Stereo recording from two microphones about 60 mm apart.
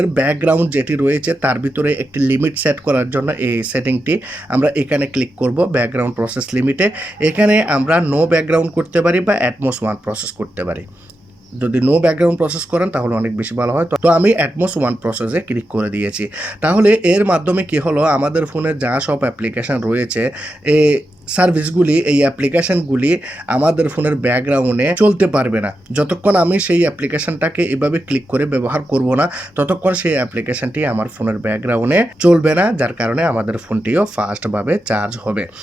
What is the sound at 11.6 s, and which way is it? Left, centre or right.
Speech, right.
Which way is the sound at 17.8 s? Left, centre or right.
Right.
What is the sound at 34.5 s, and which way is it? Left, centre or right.
Speech, right.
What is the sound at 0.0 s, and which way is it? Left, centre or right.
Speech, right.